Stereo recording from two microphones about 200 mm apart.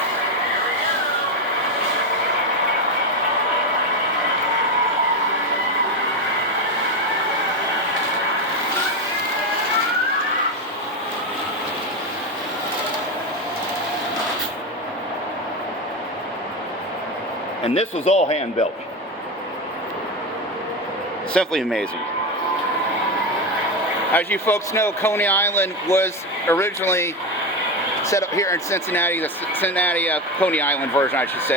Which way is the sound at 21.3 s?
Centre (ahead or behind).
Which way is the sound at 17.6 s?
35° left (ahead or behind).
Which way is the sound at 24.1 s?
10° left (ahead or behind).